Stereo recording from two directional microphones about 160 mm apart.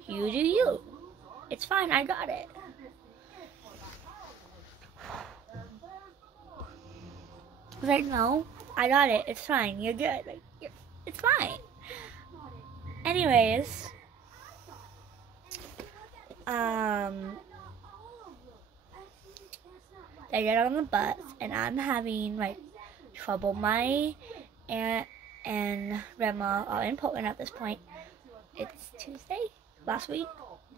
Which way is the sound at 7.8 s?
5° right (ahead or behind).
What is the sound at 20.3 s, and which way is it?
A woman's voice, 10° right (ahead or behind).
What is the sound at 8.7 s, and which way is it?
A woman's voice, 5° right (ahead or behind).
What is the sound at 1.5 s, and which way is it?
A woman's voice, 10° right (ahead or behind).